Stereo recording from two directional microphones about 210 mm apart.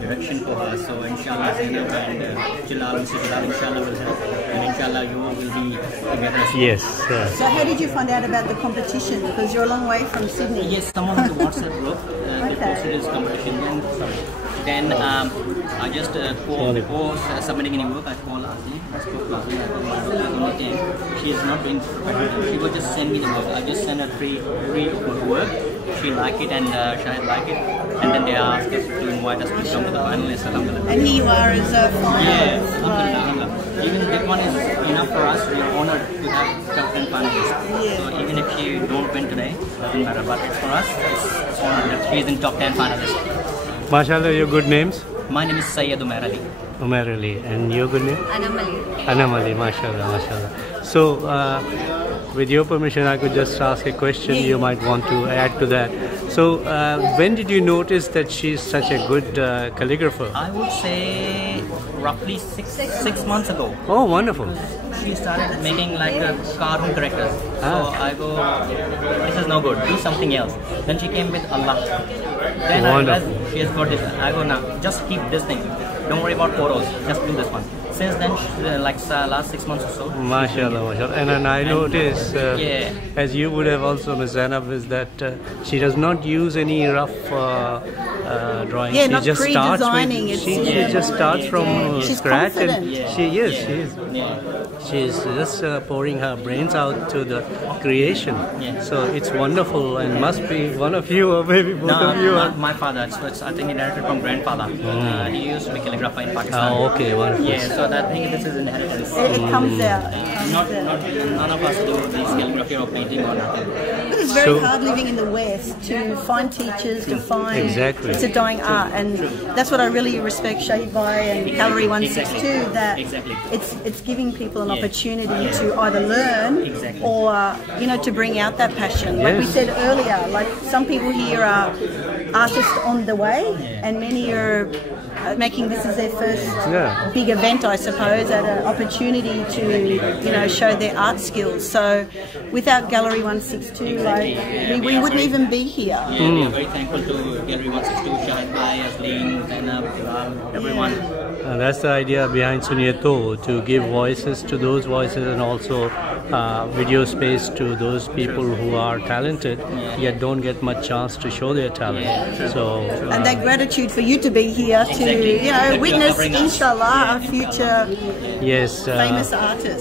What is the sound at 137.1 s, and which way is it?
Speech, 5° right (ahead or behind).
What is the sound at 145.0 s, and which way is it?
A woman's voice, 15° left (ahead or behind).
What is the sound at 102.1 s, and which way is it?
Speech, 10° right (ahead or behind).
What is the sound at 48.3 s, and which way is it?
Speech, centre (ahead or behind).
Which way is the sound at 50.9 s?
Centre (ahead or behind).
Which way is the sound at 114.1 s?
35° left (ahead or behind).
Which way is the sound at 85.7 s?
5° left (ahead or behind).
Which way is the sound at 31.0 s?
40° left (ahead or behind).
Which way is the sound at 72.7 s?
10° left (ahead or behind).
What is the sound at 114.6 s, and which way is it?
A woman's voice, 40° left (ahead or behind).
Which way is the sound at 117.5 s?
Centre (ahead or behind).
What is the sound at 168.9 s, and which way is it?
A woman's voice, 40° left (ahead or behind).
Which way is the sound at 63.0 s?
10° left (ahead or behind).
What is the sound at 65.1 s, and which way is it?
A man's voice, 10° left (ahead or behind).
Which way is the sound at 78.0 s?
5° left (ahead or behind).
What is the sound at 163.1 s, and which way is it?
A woman's voice, 45° left (ahead or behind).